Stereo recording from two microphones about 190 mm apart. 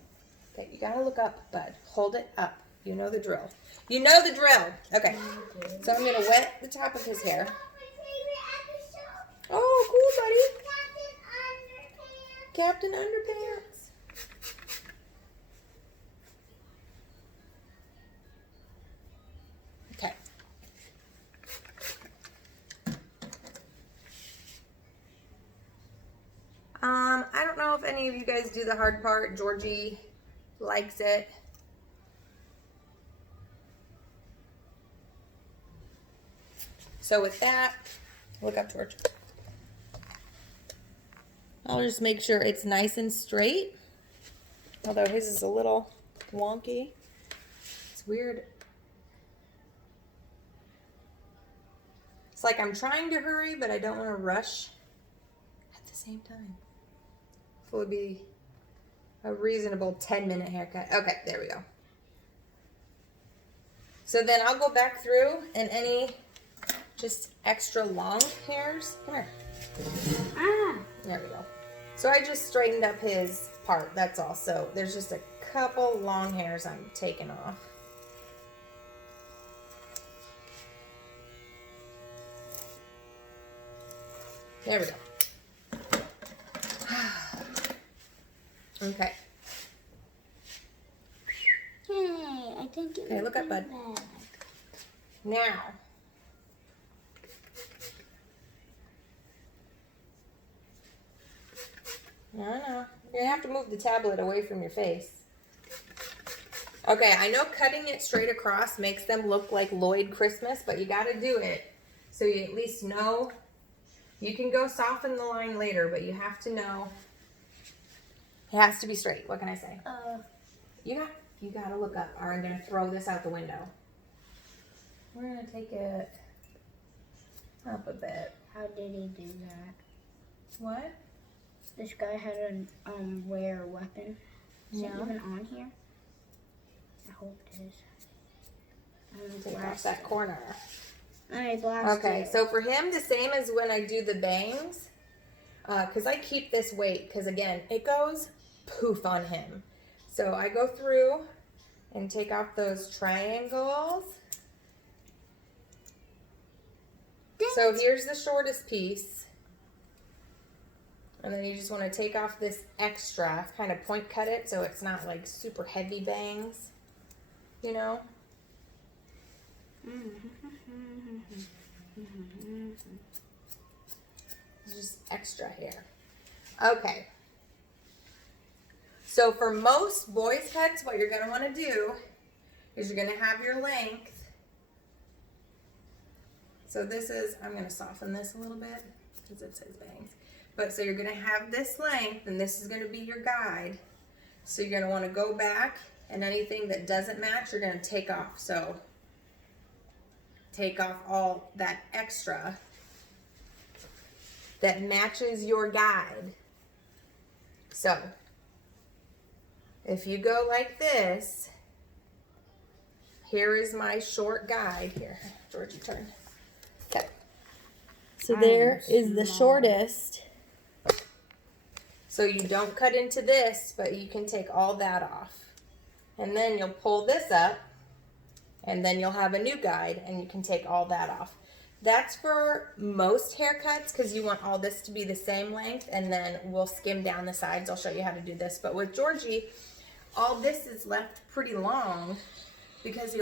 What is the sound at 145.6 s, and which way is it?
A woman's voice, 25° left (ahead or behind).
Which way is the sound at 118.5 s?
25° left (ahead or behind).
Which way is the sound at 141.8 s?
20° left (ahead or behind).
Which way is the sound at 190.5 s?
20° left (ahead or behind).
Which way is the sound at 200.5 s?
20° left (ahead or behind).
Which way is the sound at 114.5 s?
15° left (ahead or behind).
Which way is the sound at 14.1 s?
5° left (ahead or behind).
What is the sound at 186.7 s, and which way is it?
Speech, 20° left (ahead or behind).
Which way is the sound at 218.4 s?
30° left (ahead or behind).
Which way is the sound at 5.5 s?
15° left (ahead or behind).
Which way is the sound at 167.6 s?
20° left (ahead or behind).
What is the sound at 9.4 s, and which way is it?
Babbling, 20° left (ahead or behind).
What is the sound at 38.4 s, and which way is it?
Speech, 40° left (ahead or behind).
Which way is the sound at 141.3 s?
5° right (ahead or behind).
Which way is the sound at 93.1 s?
30° left (ahead or behind).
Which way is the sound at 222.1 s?
25° left (ahead or behind).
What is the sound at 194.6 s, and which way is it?
Speech, 15° left (ahead or behind).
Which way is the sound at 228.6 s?
25° left (ahead or behind).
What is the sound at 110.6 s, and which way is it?
A woman's voice, 25° left (ahead or behind).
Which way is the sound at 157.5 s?
25° left (ahead or behind).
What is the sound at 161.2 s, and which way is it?
A woman's voice, 20° left (ahead or behind).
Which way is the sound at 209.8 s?
20° left (ahead or behind).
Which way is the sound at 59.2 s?
20° left (ahead or behind).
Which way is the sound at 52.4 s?
20° left (ahead or behind).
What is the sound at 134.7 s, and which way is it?
A woman's voice, centre (ahead or behind).